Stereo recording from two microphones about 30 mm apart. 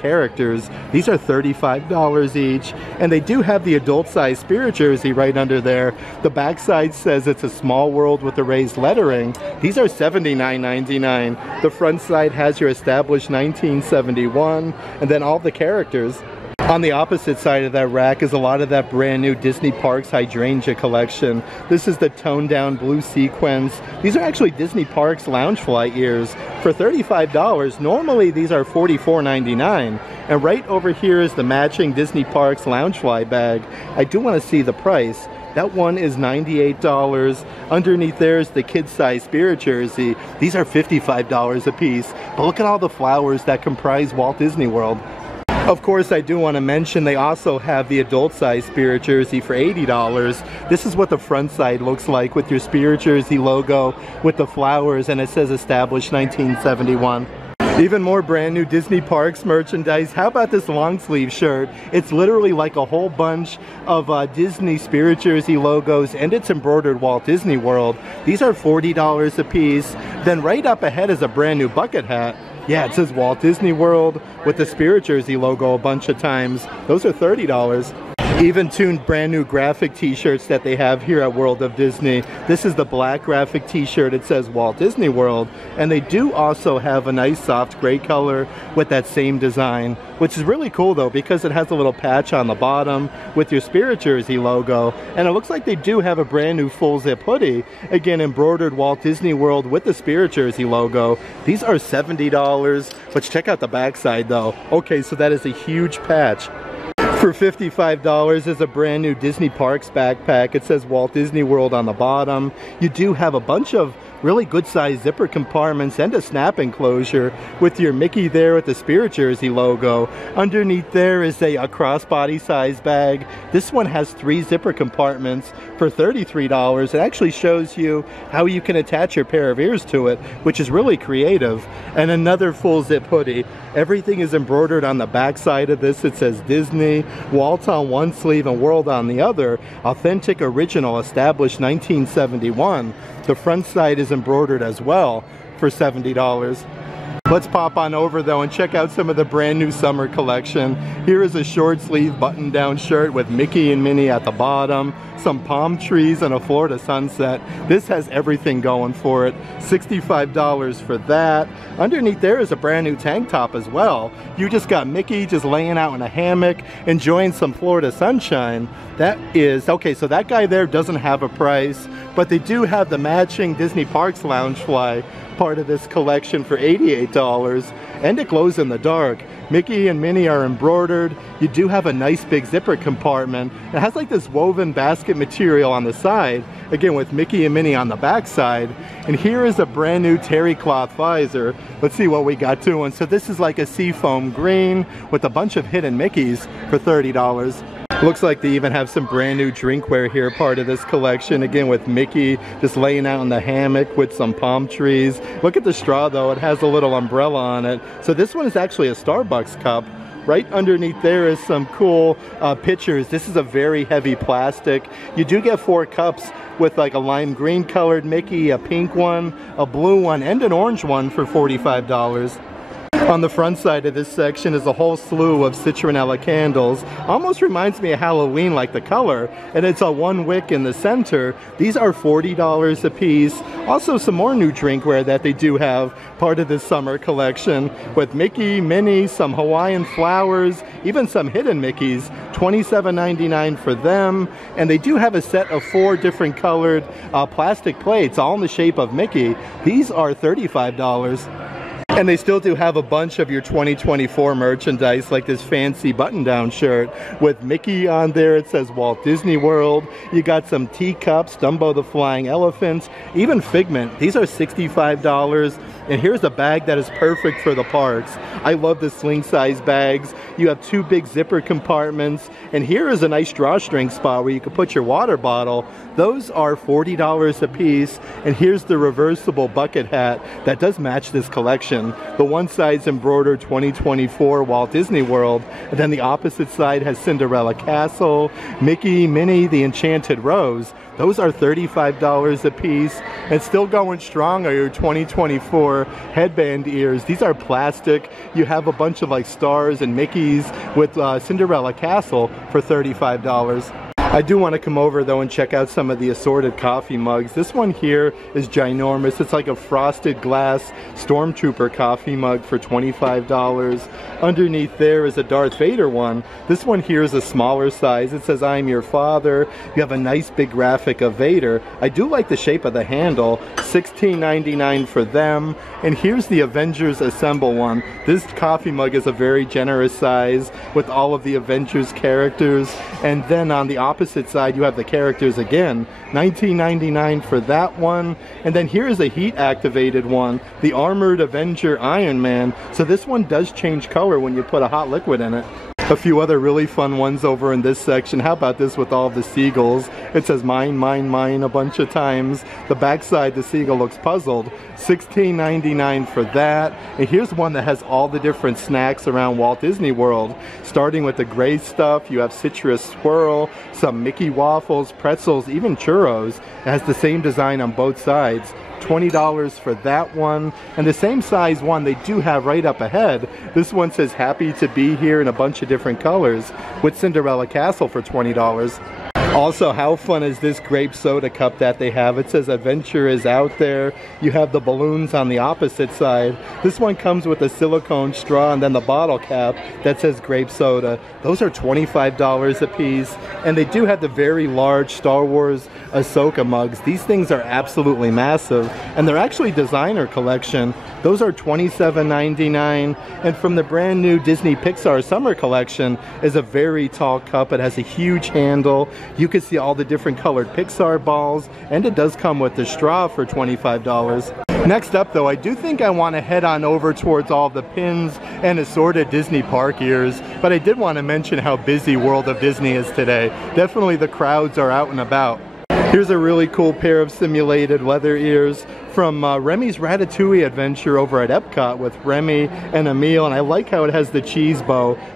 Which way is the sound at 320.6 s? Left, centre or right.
Left.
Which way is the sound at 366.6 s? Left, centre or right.
Left.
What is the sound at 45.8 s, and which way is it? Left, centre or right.
Speech, centre.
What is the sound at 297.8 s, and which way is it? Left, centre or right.
Speech, left.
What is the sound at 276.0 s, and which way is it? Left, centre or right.
Speech, centre.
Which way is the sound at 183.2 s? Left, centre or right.
Left.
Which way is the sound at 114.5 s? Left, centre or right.
Left.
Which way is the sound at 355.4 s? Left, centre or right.
Centre.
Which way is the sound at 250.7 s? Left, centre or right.
Centre.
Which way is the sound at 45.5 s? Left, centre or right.
Centre.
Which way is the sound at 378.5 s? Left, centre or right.
Centre.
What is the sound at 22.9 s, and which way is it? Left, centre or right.
Speech, left.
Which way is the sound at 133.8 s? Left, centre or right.
Left.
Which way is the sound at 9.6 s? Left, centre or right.
Left.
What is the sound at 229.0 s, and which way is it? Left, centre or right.
Speech, left.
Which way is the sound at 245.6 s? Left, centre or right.
Centre.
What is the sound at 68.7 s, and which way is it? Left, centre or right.
Speech, centre.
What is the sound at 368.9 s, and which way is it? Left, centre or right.
Speech, centre.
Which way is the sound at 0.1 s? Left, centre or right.
Centre.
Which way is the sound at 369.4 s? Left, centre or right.
Left.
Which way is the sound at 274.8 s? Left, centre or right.
Centre.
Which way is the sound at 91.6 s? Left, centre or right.
Centre.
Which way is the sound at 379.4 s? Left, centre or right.
Centre.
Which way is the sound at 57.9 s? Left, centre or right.
Centre.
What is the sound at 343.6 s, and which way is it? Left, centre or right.
A man's voice, left.